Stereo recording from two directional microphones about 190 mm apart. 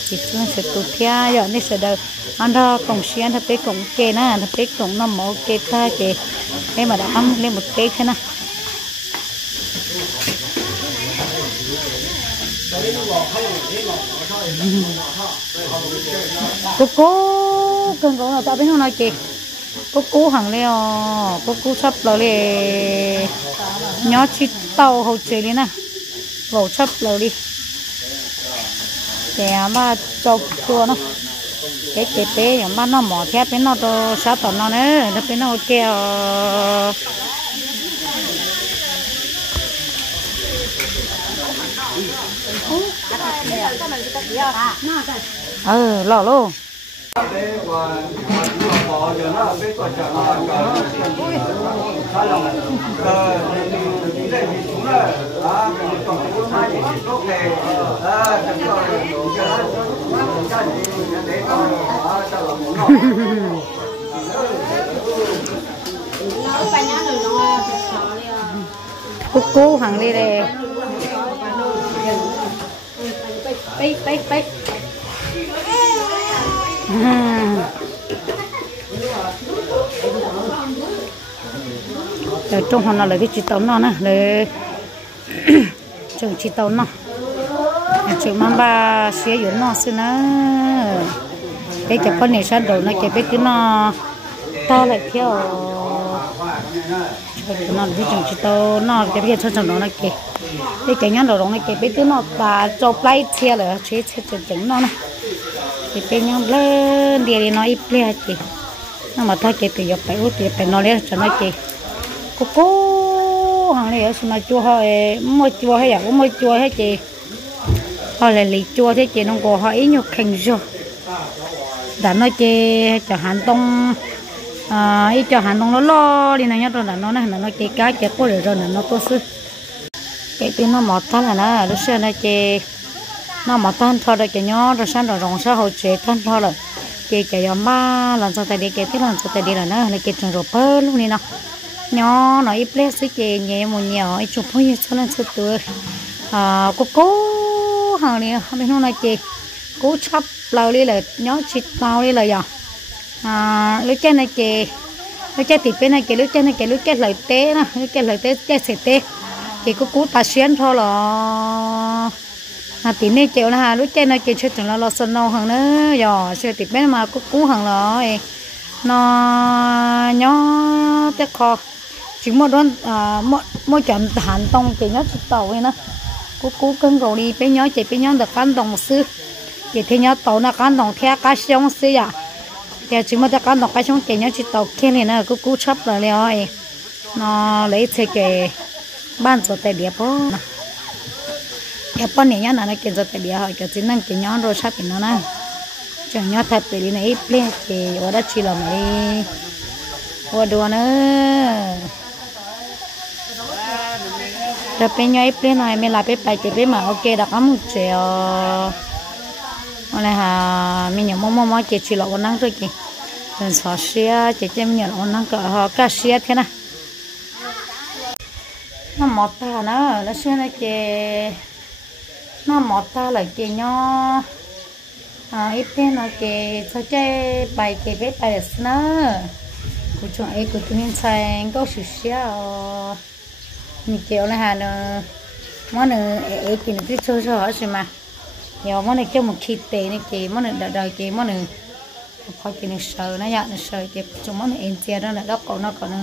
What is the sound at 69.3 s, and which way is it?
Speech, 20° right (ahead or behind).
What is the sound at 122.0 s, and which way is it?
Speech, centre (ahead or behind).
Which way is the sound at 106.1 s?
Centre (ahead or behind).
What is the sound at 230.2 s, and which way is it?
Speech, 5° left (ahead or behind).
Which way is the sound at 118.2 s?
Centre (ahead or behind).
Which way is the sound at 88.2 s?
10° right (ahead or behind).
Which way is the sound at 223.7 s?
5° left (ahead or behind).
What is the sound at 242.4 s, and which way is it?
Speech, centre (ahead or behind).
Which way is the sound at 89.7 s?
10° right (ahead or behind).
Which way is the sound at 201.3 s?
Centre (ahead or behind).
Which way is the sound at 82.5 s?
5° right (ahead or behind).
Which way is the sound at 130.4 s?
Centre (ahead or behind).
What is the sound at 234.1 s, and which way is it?
Speech, 5° left (ahead or behind).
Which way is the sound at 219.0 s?
5° left (ahead or behind).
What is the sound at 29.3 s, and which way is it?
Speech, 15° right (ahead or behind).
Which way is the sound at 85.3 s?
10° right (ahead or behind).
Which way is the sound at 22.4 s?
5° right (ahead or behind).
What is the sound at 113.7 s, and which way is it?
Speech, 15° right (ahead or behind).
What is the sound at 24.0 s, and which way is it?
Speech, 5° right (ahead or behind).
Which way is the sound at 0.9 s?
10° right (ahead or behind).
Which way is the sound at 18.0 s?
20° right (ahead or behind).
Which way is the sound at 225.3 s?
10° left (ahead or behind).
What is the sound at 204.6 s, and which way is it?
Speech, centre (ahead or behind).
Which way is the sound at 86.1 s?
10° right (ahead or behind).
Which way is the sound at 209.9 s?
Centre (ahead or behind).